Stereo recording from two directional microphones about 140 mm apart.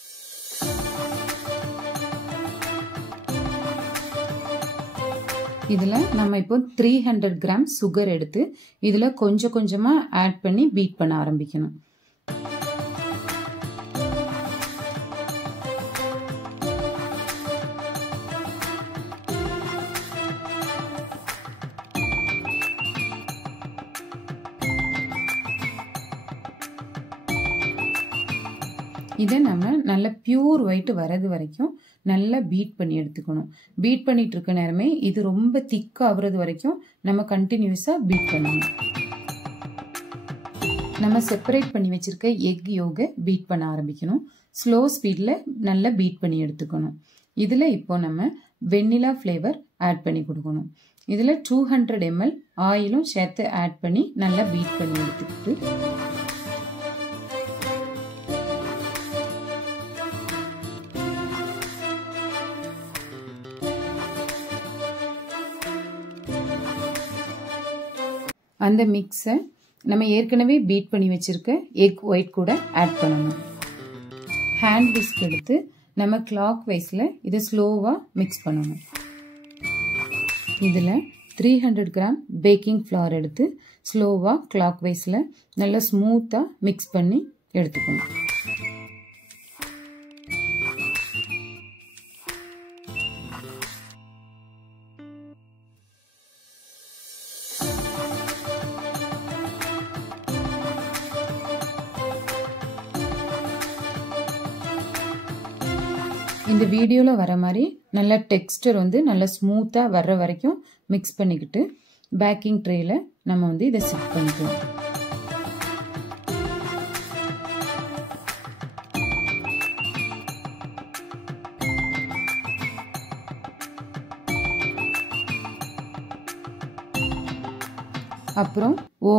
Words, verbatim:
இதுல நம்ம இப்போ three hundred grams sugar எடுத்து இதுல கொஞ்சம் கொஞ்சமா ஆட் பண்ணி பீட் பண்ண ஆரம்பிக்கணும். இதை நம்ம நல்ல பியூர் ஒயிட் வரது வரைக்கும் நல்லா பீட் பண்ணி எடுத்துக்கணும். பீட் பண்ணிட்டு இருக்க நேரமே இது ரொம்ப திக்கா ஆகுறது வரைக்கும் நம்ம கண்டினியூஸா பீட் பண்ணணும். நம்ம செப்பரேட் பண்ணி வச்சிருக்க எக் யோக பீட் பண்ண ஆரம்பிக்கணும். ஸ்லோ ஸ்பீட்ல நல்லா பீட் பண்ணி எடுத்துக்கணும். இதுல இப்போ நம்ம வெண்ணிலா ஃபிளேவர் ஆட் பண்ணி கொடுக்கணும். இதுல two hundred milliliters ஆயிலும் சேர்த்து ஆட் பண்ணி நல்லா பீட் பண்ணி எடுத்துக்கிட்டு அந்த மிக்ஸை நம்ம ஏற்கனவே பீட் பண்ணி வச்சிருக்க எக் ஒயிட் கூட ஆட் பண்ணணும். ஹேண்ட் விஸ்க் எடுத்து நம்ம கிளாக் வைஸ்ல இதை ஸ்லோவா மிக்ஸ் பண்ணணும். இதுல three hundred grams packing flower எடுத்து ஸ்லோவா கிளாக் வைஸ்ல நல்லா ஸ்மூத்தா மிக்ஸ் பண்ணி எடுத்துக்கணும். இந்த வீடியோல வர மாதிரி நல்ல டெக்ஸ்டர் வந்து நல்ல ஸ்மூத்தா வர்ற வரைக்கும் மிக்ஸ் பண்ணிக்கிட்டு பேக்கிங் ட்ரேல நம்ம வந்து இதை செட் பண்ணிக்கலாம். அப்புறம்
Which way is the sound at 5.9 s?
30° right (ahead or behind).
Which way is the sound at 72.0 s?
30° right (ahead or behind).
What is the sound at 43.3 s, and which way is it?
A woman's voice, 30° right (ahead or behind).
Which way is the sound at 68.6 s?
25° right (ahead or behind).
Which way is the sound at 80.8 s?
40° right (ahead or behind).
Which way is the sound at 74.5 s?
30° right (ahead or behind).